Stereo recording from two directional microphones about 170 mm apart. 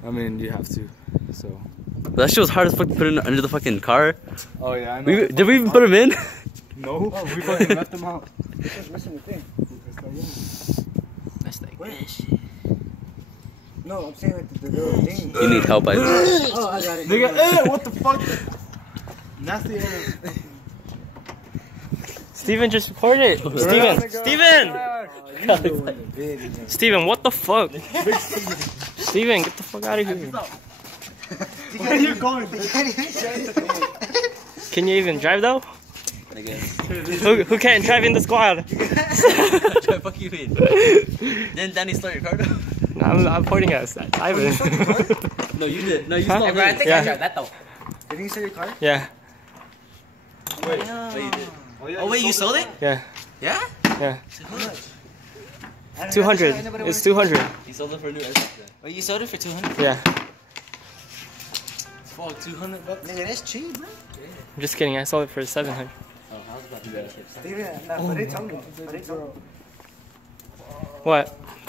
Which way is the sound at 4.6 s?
20° right (ahead or behind).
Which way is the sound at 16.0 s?
15° left (ahead or behind).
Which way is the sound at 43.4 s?
Centre (ahead or behind).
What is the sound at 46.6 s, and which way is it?
Speech, 10° right (ahead or behind).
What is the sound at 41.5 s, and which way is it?
Speech, centre (ahead or behind).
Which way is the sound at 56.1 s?
20° right (ahead or behind).